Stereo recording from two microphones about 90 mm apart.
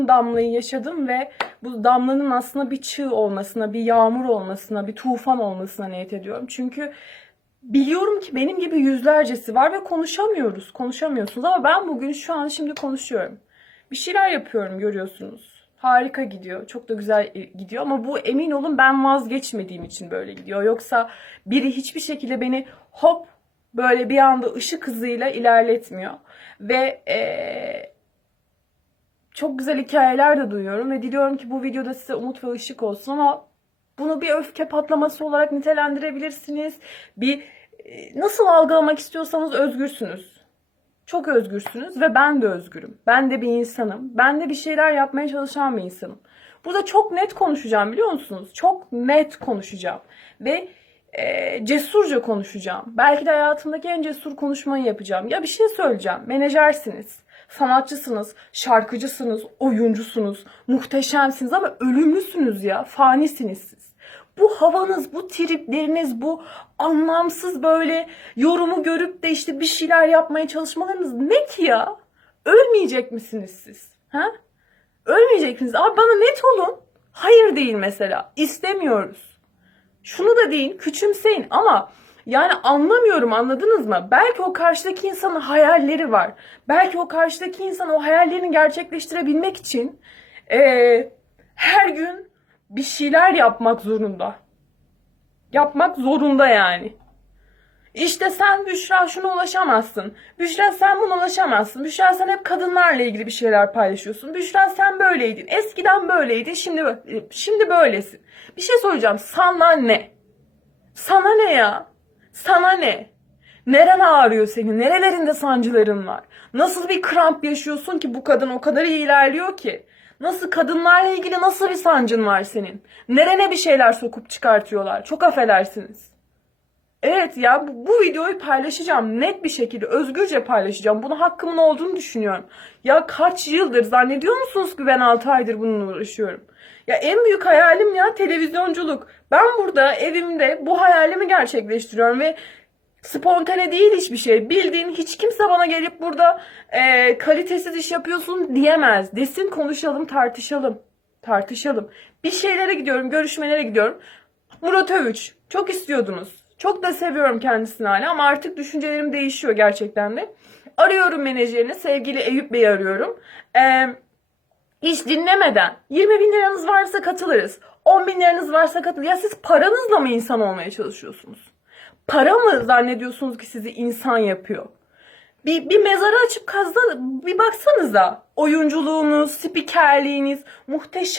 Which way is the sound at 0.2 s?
30° right (ahead or behind).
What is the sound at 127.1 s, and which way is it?
Speech, 25° right (ahead or behind).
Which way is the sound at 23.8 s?
30° right (ahead or behind).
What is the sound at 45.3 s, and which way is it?
Speech, 30° right (ahead or behind).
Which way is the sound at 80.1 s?
25° right (ahead or behind).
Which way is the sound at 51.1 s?
20° right (ahead or behind).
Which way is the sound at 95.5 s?
20° right (ahead or behind).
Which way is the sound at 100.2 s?
25° right (ahead or behind).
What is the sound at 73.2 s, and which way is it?
A woman's voice, 25° right (ahead or behind).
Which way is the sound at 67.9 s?
25° right (ahead or behind).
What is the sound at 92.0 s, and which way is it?
A woman's voice, 25° right (ahead or behind).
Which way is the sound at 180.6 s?
35° right (ahead or behind).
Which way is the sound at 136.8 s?
25° right (ahead or behind).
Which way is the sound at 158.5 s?
25° right (ahead or behind).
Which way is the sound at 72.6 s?
40° right (ahead or behind).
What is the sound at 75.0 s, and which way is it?
A woman's voice, 25° right (ahead or behind).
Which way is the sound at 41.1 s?
25° right (ahead or behind).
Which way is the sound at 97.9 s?
25° right (ahead or behind).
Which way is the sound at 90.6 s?
25° right (ahead or behind).